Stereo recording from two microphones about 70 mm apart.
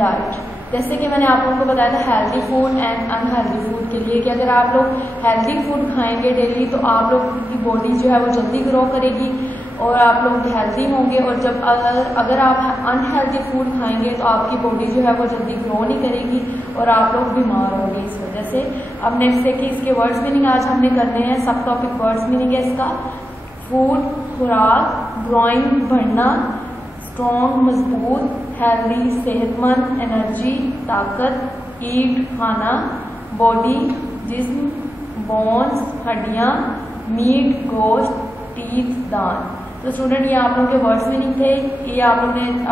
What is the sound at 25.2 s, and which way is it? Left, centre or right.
A woman's voice, left.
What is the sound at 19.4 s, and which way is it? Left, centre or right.
A woman's voice, left.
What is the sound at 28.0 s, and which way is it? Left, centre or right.
A woman's voice, left.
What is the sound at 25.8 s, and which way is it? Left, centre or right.
A woman's voice, left.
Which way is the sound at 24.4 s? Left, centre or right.
Left.